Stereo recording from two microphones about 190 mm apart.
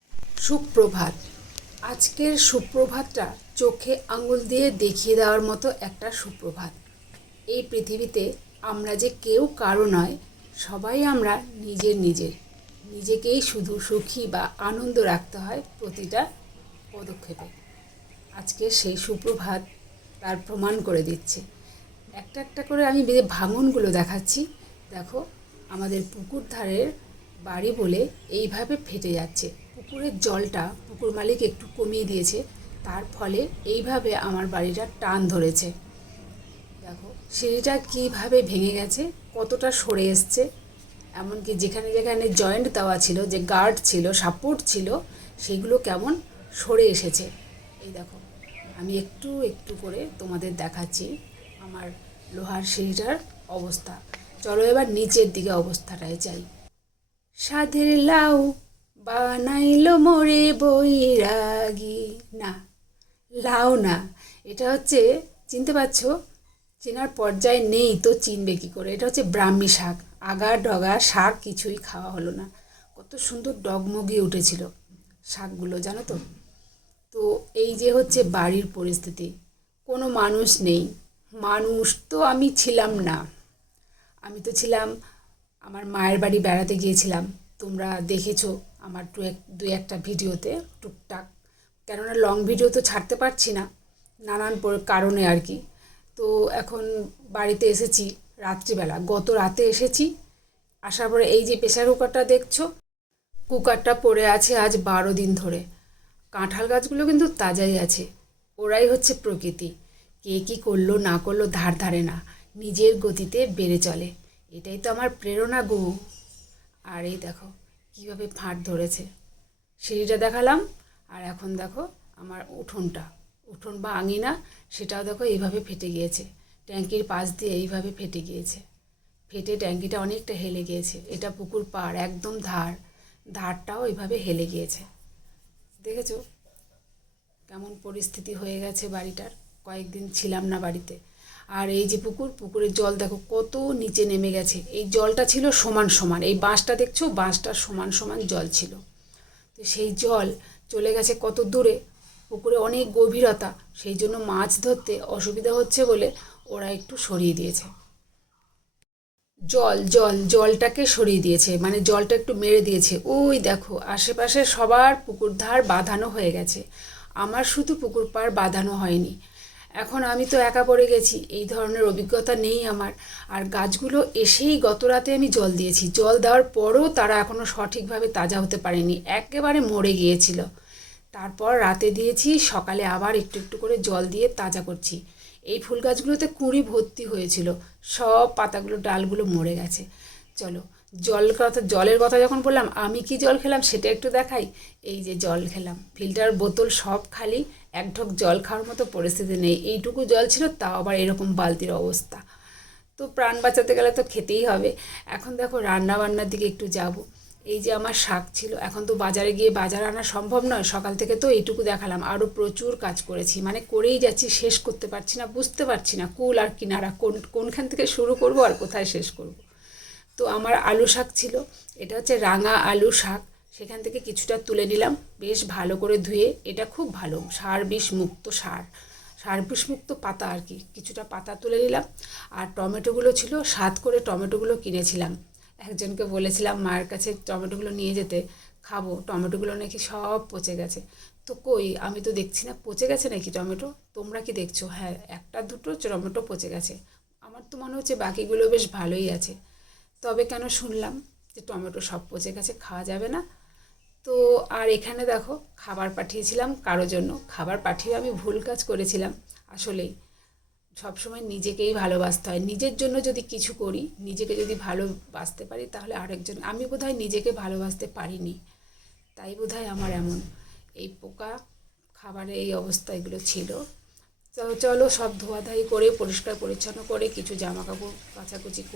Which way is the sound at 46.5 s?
15° right (ahead or behind).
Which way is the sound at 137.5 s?
5° right (ahead or behind).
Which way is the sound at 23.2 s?
15° right (ahead or behind).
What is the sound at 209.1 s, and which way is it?
Speech, 5° right (ahead or behind).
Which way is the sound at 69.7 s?
15° right (ahead or behind).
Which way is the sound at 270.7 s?
5° right (ahead or behind).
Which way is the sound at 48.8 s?
15° right (ahead or behind).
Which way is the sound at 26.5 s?
15° right (ahead or behind).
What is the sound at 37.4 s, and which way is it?
A woman's voice, 15° right (ahead or behind).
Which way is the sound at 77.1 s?
15° right (ahead or behind).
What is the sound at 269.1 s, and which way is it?
A woman's voice, 5° right (ahead or behind).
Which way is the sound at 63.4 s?
15° right (ahead or behind).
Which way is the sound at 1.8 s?
20° right (ahead or behind).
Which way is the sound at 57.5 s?
10° right (ahead or behind).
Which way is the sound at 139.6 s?
10° right (ahead or behind).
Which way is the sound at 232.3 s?
Centre (ahead or behind).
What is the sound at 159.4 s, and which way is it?
Speech, 5° right (ahead or behind).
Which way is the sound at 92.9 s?
15° right (ahead or behind).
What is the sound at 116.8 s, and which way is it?
A woman's voice, 10° right (ahead or behind).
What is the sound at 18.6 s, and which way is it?
A woman's voice, 15° right (ahead or behind).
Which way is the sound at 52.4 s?
15° right (ahead or behind).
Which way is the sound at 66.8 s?
15° right (ahead or behind).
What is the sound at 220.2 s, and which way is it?
Speech, 5° right (ahead or behind).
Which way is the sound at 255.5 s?
5° right (ahead or behind).